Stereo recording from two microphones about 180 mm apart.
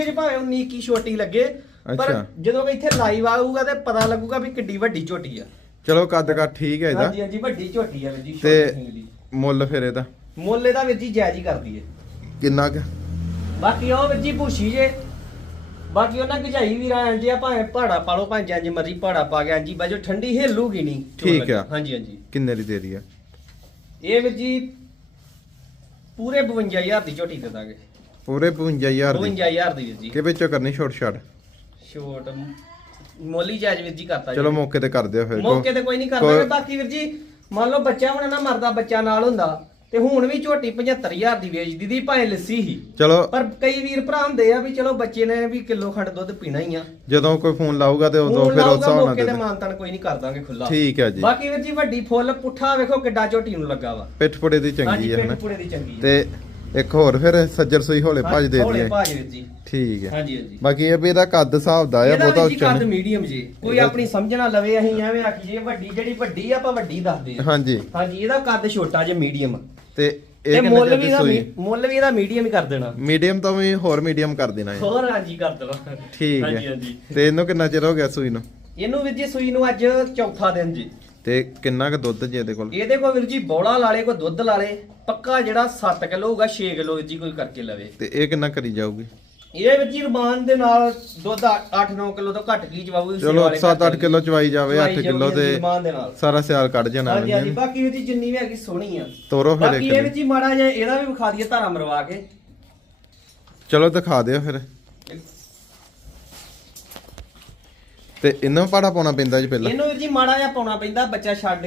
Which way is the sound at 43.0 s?
15° left (ahead or behind).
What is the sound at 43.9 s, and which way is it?
Speech, centre (ahead or behind).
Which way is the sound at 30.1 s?
15° left (ahead or behind).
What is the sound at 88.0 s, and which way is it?
A man's voice, 15° left (ahead or behind).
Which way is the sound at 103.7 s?
5° left (ahead or behind).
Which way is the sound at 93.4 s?
15° left (ahead or behind).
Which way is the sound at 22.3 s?
10° left (ahead or behind).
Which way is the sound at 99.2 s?
15° left (ahead or behind).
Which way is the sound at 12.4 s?
20° left (ahead or behind).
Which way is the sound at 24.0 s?
10° left (ahead or behind).